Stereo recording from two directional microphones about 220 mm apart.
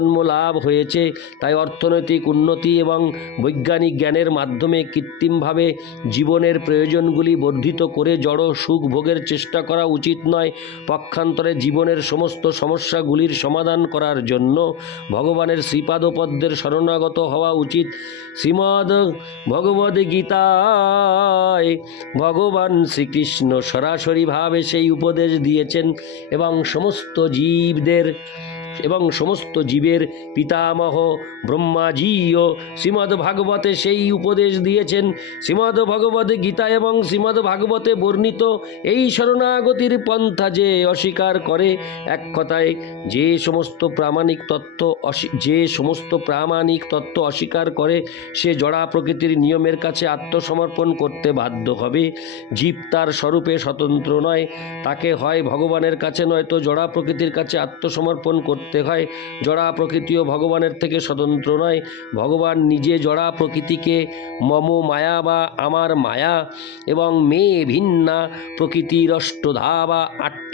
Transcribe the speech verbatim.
জন্ম লাভ হয়েছে। তাই অর্থনৈতিক উন্নতি এবং বৈজ্ঞানিক জ্ঞানের মাধ্যমে কৃত্রিমভাবে জীবনের প্রয়োজনগুলি বর্ধিত করে জড় সুখ ভোগের চেষ্টা করা উচিত নয়। পক্ষান্তরে জীবনের সমস্ত সমস্যাগুলির সমাধান করার জন্য ভগবানের শ্রীপাদপদ্মের শরণাগত হওয়া উচিত। শ্রীমদ্ ভগবদ্গীতায় ভগবান শ্রীকৃষ্ণ সরাসরিভাবে সেই উপদেশ দিয়েছেন এবং সমস্ত জীবদের এবং সমস্ত জীবের পিতামহ ব্রহ্মাজিও শ্রীমদ্ ভাগবতে সেই উপদেশ দিয়েছেন। শ্রীমদ্ ভগবদ্গীতা এবং শ্রীমদ্ ভাগবতে বর্ণিত এই শরণাগতির পন্থা যে অস্বীকার করে, এক কথায় যে সমস্ত প্রামাণিক তত্ত্ব যে সমস্ত প্রামাণিক তত্ত্ব অস্বীকার করে সে জড়া প্রকৃতির নিয়মের কাছে আত্মসমর্পণ করতে বাধ্য হবে। জীব তার স্বরূপে স্বতন্ত্র নয়, তাকে হয় ভগবানের কাছে নয়তো জড়া প্রকৃতির কাছে আত্মসমর্পণ করতে হয়। জড়া প্রকৃতিও ভগবানের থেকে স্বতন্ত্র নয়। ভগবান নিজে জড়া প্রকৃতিকে মম মায়া বা আমার মায়া এবং মে ভিন্না প্রকৃতির অষ্টধা বা আট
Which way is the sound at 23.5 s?
50° left (ahead or behind).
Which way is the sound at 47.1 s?
50° left (ahead or behind).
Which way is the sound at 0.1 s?
50° left (ahead or behind).